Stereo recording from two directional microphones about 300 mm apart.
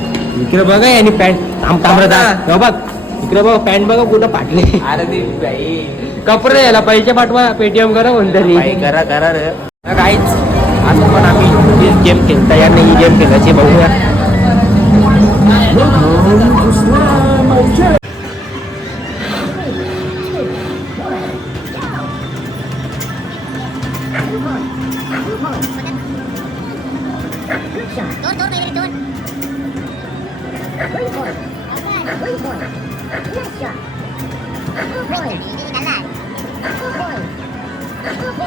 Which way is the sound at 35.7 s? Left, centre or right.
Centre.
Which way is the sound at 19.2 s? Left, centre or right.
Centre.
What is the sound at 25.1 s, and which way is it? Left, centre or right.
Speech, centre.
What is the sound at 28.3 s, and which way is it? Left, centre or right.
Speech, centre.